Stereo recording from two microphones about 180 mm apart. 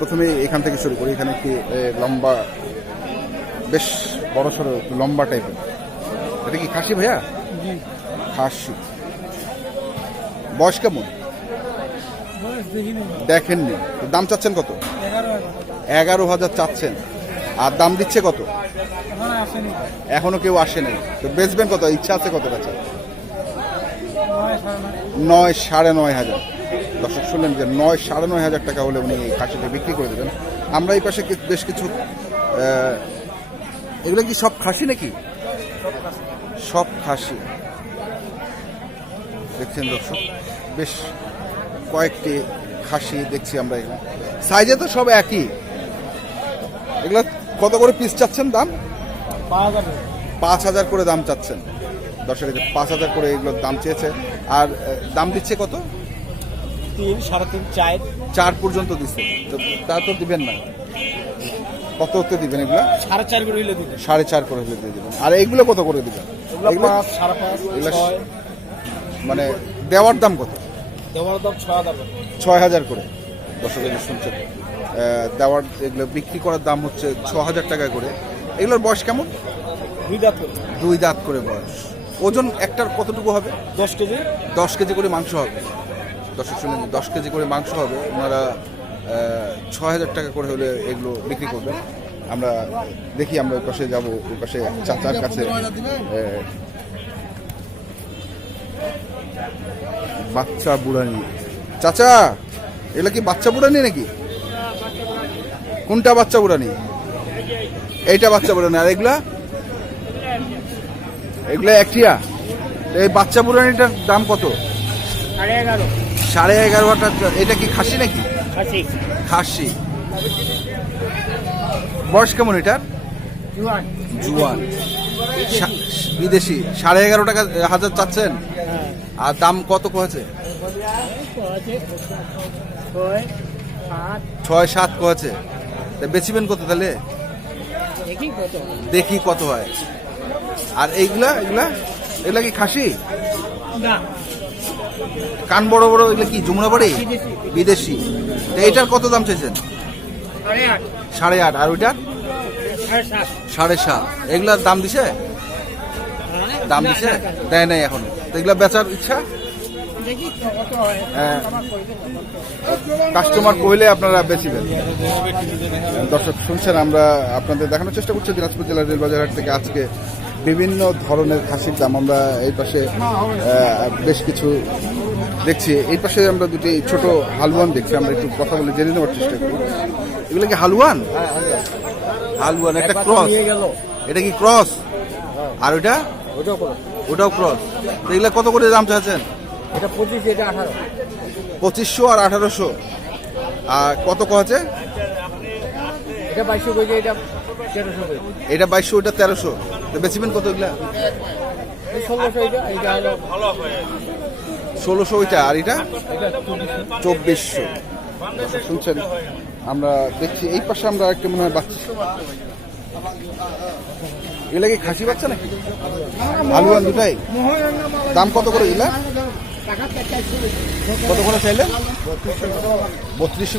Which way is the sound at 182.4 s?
Centre (ahead or behind).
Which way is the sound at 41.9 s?
Centre (ahead or behind).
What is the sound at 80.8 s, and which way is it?
Speech, centre (ahead or behind).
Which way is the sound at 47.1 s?
Centre (ahead or behind).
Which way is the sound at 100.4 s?
10° left (ahead or behind).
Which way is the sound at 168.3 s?
10° left (ahead or behind).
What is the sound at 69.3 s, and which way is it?
Speech, centre (ahead or behind).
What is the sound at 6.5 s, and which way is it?
A man's voice, 10° left (ahead or behind).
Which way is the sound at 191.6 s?
Centre (ahead or behind).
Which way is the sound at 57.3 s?
40° right (ahead or behind).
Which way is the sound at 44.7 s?
5° left (ahead or behind).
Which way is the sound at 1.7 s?
5° left (ahead or behind).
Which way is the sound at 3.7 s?
5° left (ahead or behind).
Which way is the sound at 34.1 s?
20° left (ahead or behind).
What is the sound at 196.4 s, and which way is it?
A man's voice, 20° left (ahead or behind).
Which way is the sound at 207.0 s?
Centre (ahead or behind).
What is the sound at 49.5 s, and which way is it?
A man's voice, 30° right (ahead or behind).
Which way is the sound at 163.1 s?
10° left (ahead or behind).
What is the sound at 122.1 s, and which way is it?
A man's voice, 10° right (ahead or behind).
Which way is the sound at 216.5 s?
Centre (ahead or behind).